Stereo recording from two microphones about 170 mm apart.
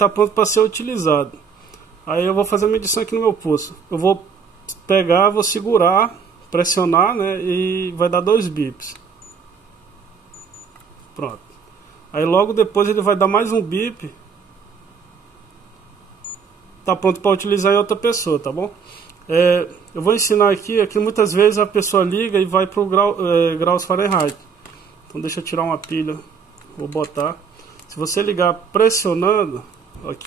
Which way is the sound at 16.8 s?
15° left (ahead or behind).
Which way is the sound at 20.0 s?
20° left (ahead or behind).